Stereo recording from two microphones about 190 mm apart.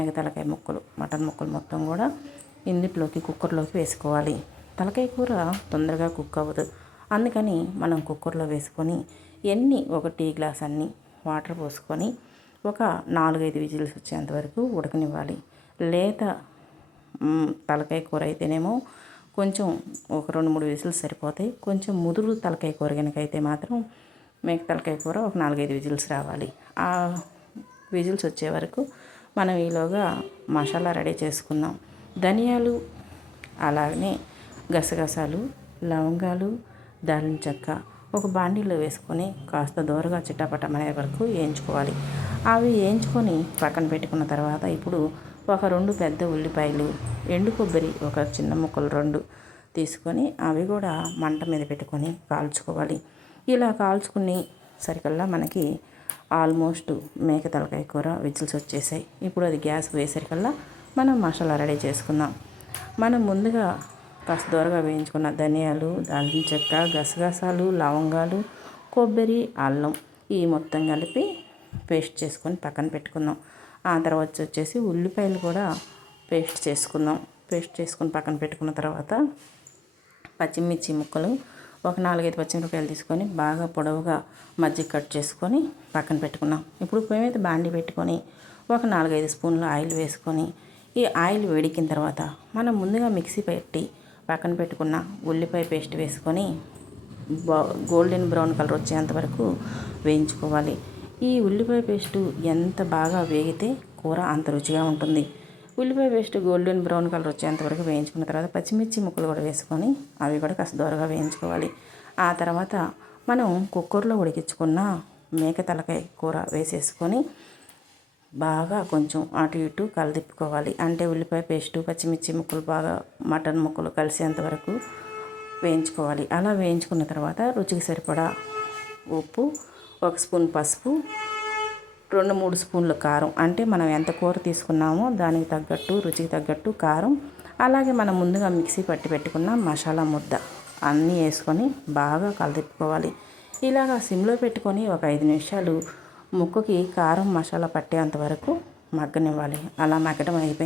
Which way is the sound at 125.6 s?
15° left (ahead or behind).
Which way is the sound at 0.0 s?
5° left (ahead or behind).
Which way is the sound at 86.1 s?
5° left (ahead or behind).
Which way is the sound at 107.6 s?
10° left (ahead or behind).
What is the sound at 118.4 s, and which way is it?
Speech, 10° left (ahead or behind).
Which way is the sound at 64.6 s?
5° left (ahead or behind).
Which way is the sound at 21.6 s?
5° left (ahead or behind).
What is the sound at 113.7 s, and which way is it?
Speech, 10° left (ahead or behind).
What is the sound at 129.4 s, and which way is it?
Speech, 15° left (ahead or behind).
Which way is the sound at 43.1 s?
Centre (ahead or behind).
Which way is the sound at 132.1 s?
5° left (ahead or behind).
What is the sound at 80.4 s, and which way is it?
Speech, 10° left (ahead or behind).